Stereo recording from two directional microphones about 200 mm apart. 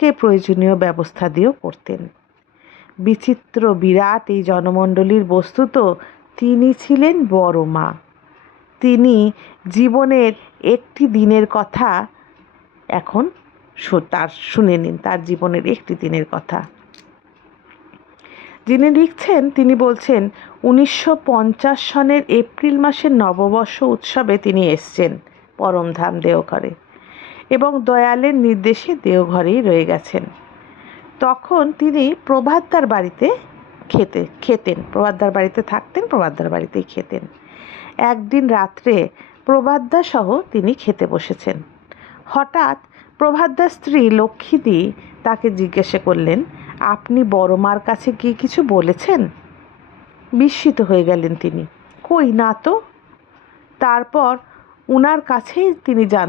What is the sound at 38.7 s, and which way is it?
Speech, 35° left (ahead or behind).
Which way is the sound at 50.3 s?
30° left (ahead or behind).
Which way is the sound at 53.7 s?
35° left (ahead or behind).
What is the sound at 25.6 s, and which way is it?
A woman's voice, 10° left (ahead or behind).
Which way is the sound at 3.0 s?
30° left (ahead or behind).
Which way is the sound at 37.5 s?
35° left (ahead or behind).